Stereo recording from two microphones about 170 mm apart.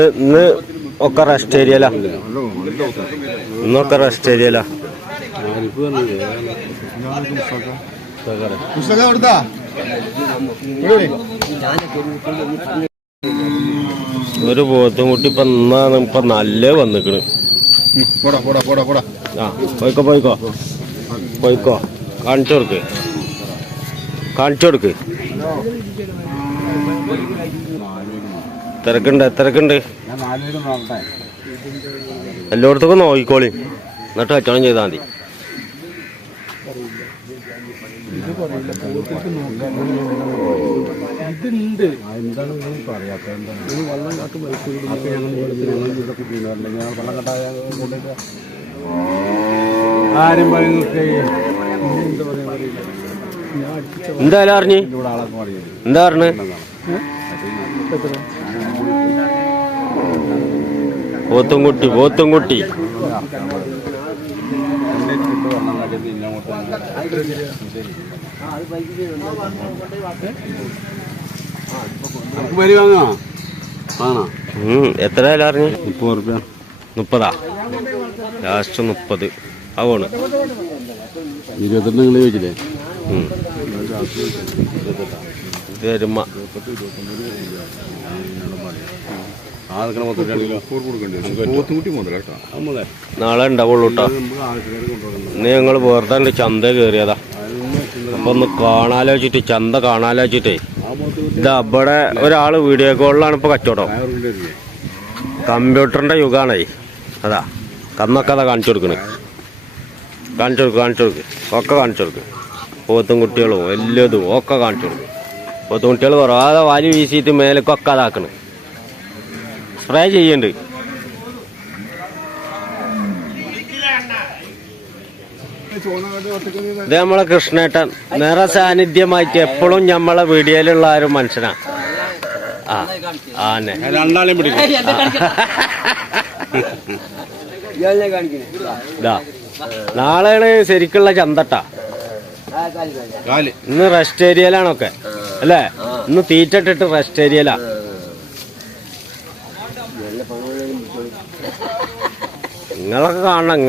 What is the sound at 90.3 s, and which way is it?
Speech, 40° right (ahead or behind).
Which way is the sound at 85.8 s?
10° right (ahead or behind).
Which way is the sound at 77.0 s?
Centre (ahead or behind).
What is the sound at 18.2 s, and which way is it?
Speech, 65° right (ahead or behind).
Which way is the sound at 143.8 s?
5° right (ahead or behind).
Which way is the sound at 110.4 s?
10° right (ahead or behind).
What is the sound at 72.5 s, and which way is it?
Speech, 90° right.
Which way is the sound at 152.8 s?
10° right (ahead or behind).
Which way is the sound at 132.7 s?
10° right (ahead or behind).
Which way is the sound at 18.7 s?
70° right (ahead or behind).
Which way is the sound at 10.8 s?
40° left (ahead or behind).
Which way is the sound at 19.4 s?
15° right (ahead or behind).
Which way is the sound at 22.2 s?
5° right (ahead or behind).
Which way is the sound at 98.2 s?
45° right (ahead or behind).